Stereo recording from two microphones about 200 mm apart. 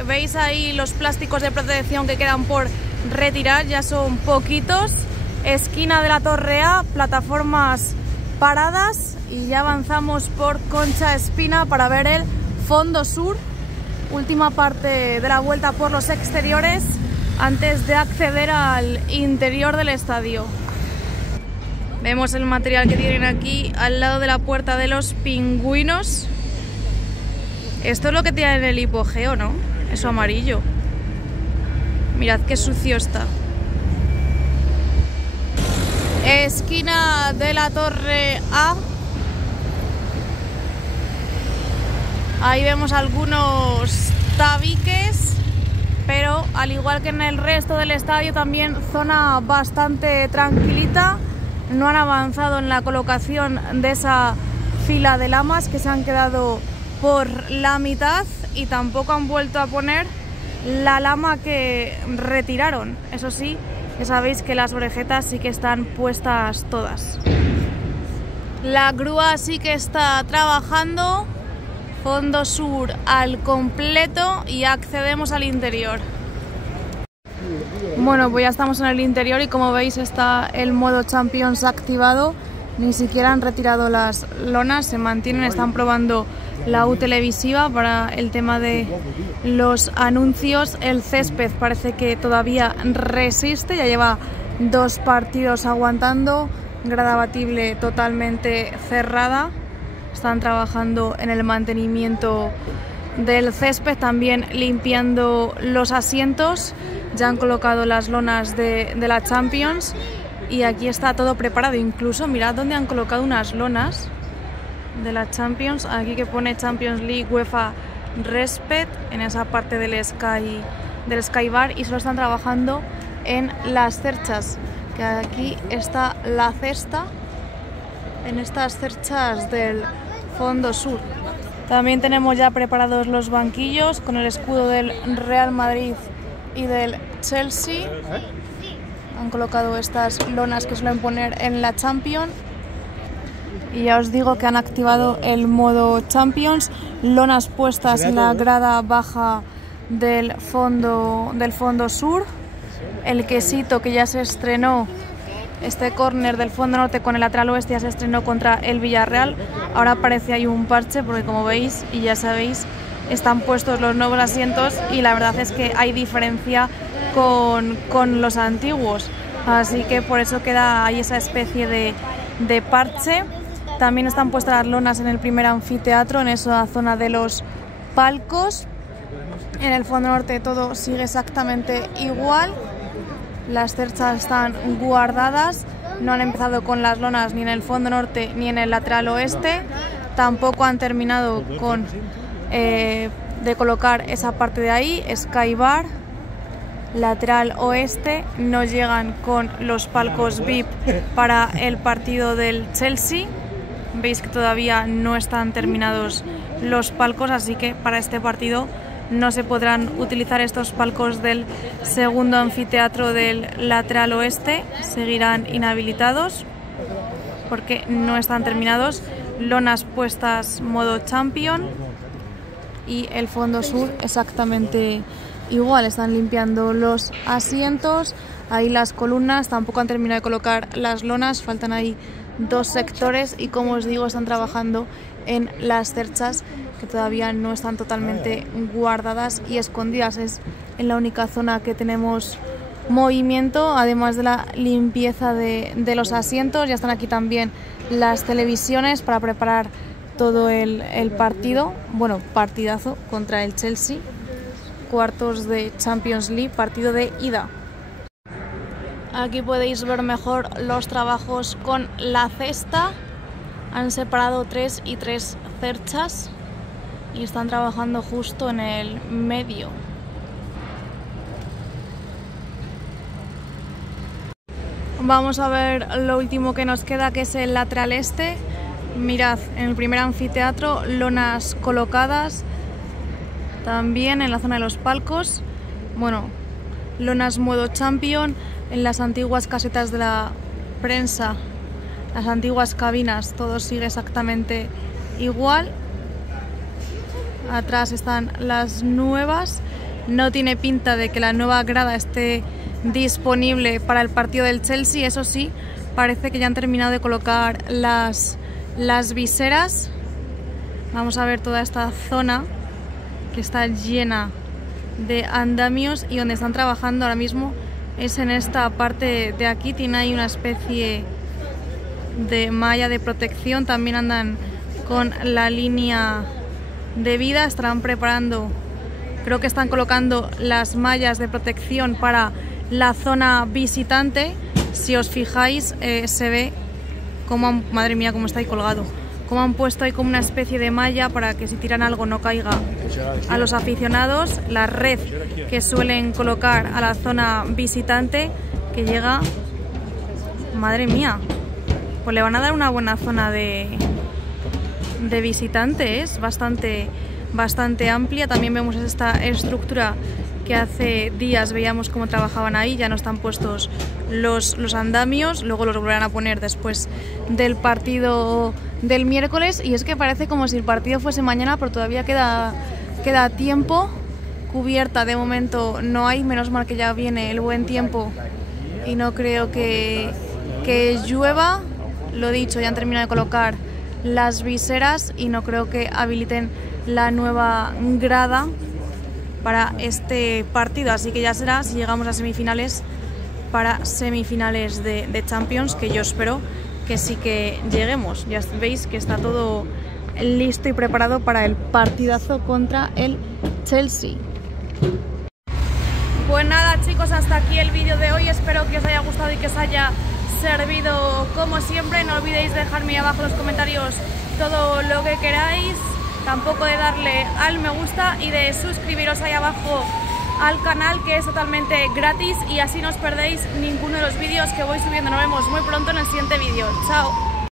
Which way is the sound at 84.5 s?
5° right (ahead or behind).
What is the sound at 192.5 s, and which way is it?
Speech, 5° right (ahead or behind).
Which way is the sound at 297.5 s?
Centre (ahead or behind).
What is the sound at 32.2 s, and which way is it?
Speech, centre (ahead or behind).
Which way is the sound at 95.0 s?
15° right (ahead or behind).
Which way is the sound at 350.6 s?
10° right (ahead or behind).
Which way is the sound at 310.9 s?
5° right (ahead or behind).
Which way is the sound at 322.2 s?
5° right (ahead or behind).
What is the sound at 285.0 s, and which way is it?
Vehicle, 5° right (ahead or behind).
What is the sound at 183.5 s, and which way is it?
A woman's voice, 15° left (ahead or behind).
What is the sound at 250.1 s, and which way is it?
A woman's voice, 20° left (ahead or behind).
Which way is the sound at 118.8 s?
5° left (ahead or behind).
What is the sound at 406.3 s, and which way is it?
Speech, 10° right (ahead or behind).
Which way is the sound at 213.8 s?
5° left (ahead or behind).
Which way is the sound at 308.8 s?
5° right (ahead or behind).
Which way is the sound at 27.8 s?
Centre (ahead or behind).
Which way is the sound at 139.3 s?
5° left (ahead or behind).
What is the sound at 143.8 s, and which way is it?
Speech, 10° right (ahead or behind).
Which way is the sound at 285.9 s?
5° right (ahead or behind).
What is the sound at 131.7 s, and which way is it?
Speech, 30° left (ahead or behind).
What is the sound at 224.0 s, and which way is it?
A woman's voice, 25° right (ahead or behind).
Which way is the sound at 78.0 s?
10° right (ahead or behind).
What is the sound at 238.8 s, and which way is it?
A woman's voice, 5° left (ahead or behind).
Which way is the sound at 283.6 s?
5° right (ahead or behind).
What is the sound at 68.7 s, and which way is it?
Speech, 5° left (ahead or behind).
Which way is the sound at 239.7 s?
10° right (ahead or behind).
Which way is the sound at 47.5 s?
10° right (ahead or behind).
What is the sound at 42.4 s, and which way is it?
Speech, centre (ahead or behind).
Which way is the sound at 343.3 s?
10° right (ahead or behind).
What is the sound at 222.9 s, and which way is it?
Speech, centre (ahead or behind).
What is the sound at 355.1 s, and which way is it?
Speech, 5° right (ahead or behind).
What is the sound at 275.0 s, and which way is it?
Speech, centre (ahead or behind).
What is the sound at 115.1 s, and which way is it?
Speech, 10° left (ahead or behind).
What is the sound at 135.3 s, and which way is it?
A woman's voice, 10° left (ahead or behind).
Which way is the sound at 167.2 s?
5° left (ahead or behind).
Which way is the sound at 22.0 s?
Centre (ahead or behind).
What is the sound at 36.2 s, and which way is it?
Speech, centre (ahead or behind).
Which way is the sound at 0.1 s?
Centre (ahead or behind).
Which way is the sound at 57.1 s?
Centre (ahead or behind).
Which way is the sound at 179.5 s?
15° left (ahead or behind).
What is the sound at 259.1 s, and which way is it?
A woman's voice, centre (ahead or behind).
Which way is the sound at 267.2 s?
Centre (ahead or behind).